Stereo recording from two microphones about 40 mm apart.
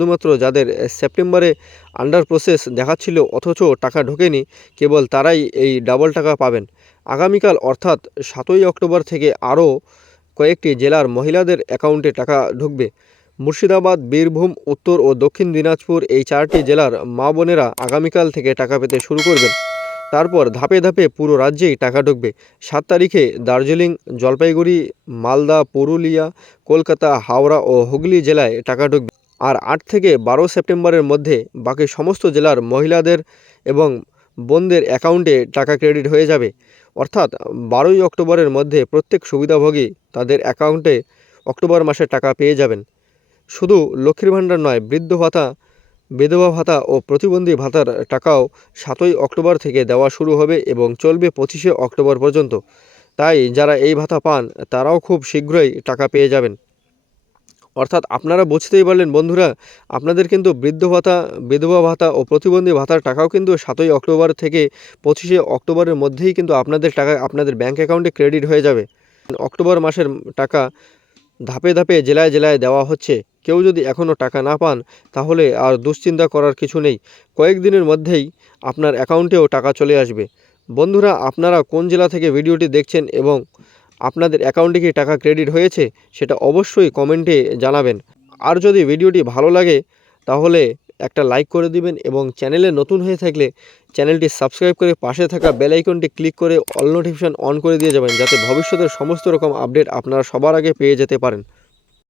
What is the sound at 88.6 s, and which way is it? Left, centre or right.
Speech, centre.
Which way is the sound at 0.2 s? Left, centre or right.
Centre.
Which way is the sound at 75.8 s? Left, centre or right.
Centre.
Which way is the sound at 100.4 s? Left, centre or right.
Left.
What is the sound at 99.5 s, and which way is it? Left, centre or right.
Speech, left.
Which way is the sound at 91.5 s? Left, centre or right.
Centre.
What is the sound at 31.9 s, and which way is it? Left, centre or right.
Speech, centre.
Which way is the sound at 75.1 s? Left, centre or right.
Left.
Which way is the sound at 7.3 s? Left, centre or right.
Centre.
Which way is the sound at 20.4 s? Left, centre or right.
Left.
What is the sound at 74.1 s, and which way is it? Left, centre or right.
Speech, left.